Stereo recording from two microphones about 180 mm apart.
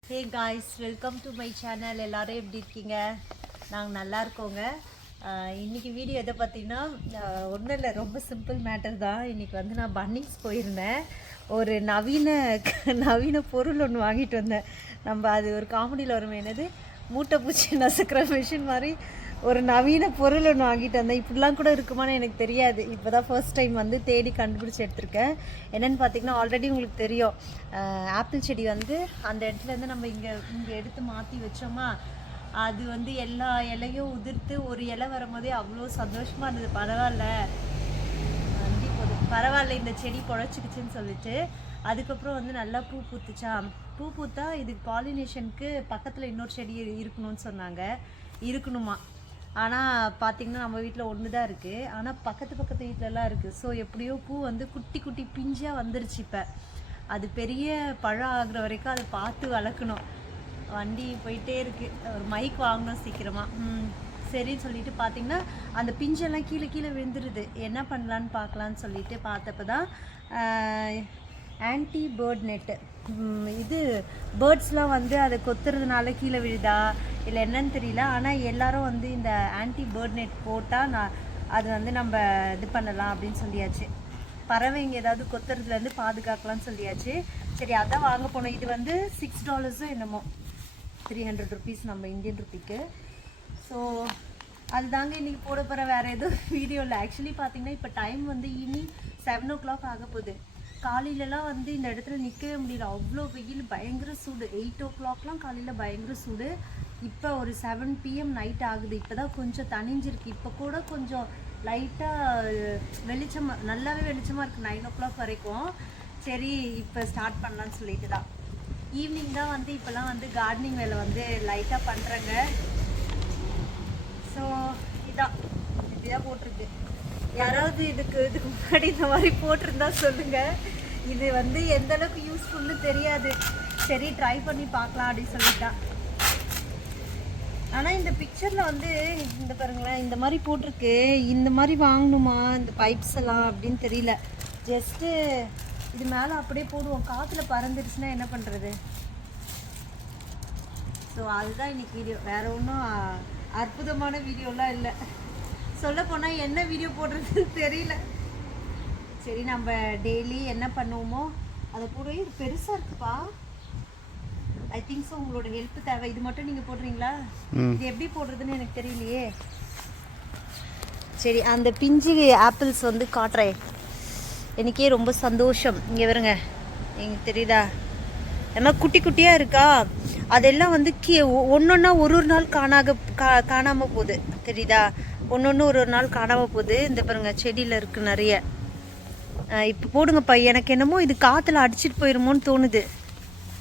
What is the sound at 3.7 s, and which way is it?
A woman's voice, centre (ahead or behind).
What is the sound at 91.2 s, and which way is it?
A woman's voice, 10° right (ahead or behind).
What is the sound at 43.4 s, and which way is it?
Speech, centre (ahead or behind).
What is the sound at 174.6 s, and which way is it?
Speech, centre (ahead or behind).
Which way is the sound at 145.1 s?
20° right (ahead or behind).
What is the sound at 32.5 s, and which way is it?
A woman's voice, centre (ahead or behind).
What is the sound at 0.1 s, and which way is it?
A woman's voice, 5° right (ahead or behind).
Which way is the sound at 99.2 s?
5° right (ahead or behind).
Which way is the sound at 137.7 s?
10° right (ahead or behind).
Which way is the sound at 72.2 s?
15° right (ahead or behind).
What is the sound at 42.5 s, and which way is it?
A woman's voice, 5° right (ahead or behind).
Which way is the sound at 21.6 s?
15° right (ahead or behind).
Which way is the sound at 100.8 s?
5° right (ahead or behind).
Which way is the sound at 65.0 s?
Centre (ahead or behind).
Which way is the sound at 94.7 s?
10° right (ahead or behind).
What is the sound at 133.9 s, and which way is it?
Speech, 5° right (ahead or behind).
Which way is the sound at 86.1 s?
5° right (ahead or behind).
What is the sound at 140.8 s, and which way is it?
Speech, 55° right (ahead or behind).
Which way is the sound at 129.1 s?
10° right (ahead or behind).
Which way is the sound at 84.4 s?
5° right (ahead or behind).